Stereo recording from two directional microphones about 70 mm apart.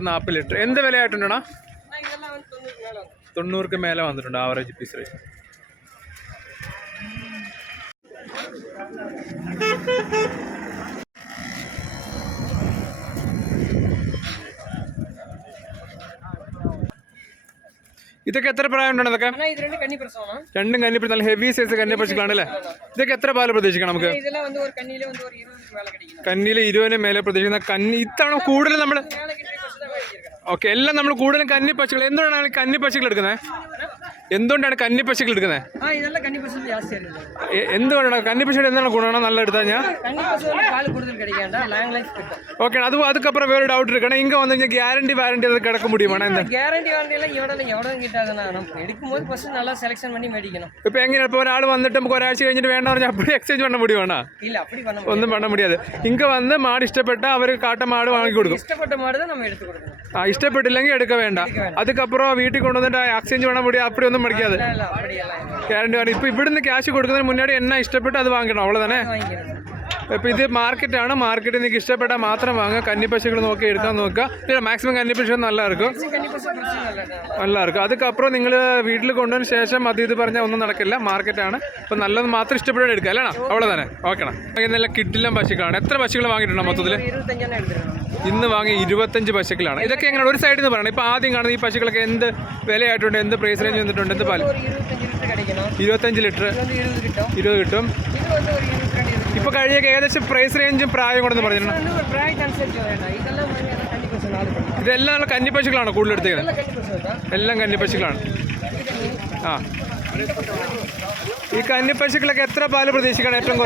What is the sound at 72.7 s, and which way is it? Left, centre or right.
A man's voice, left.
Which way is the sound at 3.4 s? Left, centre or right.
Left.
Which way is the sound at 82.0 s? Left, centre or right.
Centre.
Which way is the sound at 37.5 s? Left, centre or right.
Left.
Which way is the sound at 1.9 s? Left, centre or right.
Left.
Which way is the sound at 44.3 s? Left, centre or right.
Left.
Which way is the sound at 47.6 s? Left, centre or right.
Left.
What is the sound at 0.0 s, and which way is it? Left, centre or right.
Speech, left.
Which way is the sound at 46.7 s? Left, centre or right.
Left.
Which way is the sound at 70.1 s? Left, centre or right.
Centre.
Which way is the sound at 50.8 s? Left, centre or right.
Left.